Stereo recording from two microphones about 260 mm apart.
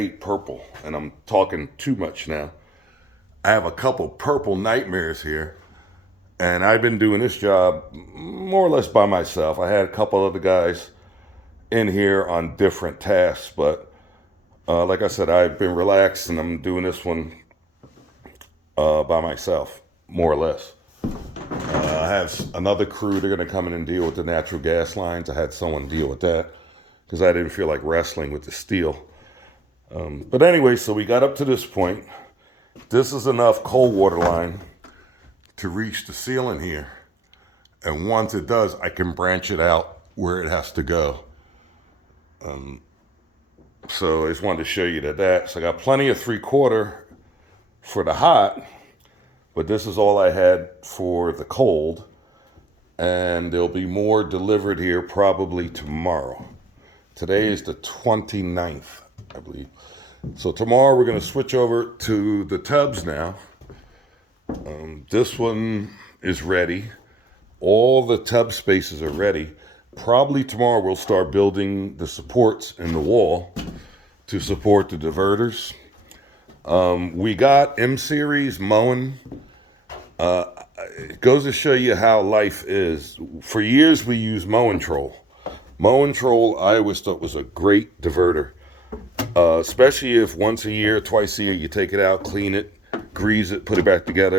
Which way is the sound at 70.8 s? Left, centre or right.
Centre.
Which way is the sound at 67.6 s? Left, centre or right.
Centre.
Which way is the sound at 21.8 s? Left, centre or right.
Centre.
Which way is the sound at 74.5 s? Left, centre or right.
Centre.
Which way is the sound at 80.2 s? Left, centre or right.
Centre.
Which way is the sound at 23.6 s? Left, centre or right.
Centre.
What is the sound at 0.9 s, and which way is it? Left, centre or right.
Speech, centre.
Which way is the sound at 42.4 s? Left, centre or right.
Right.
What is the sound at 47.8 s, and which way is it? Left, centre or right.
Speech, centre.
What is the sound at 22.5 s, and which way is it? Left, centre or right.
Speech, centre.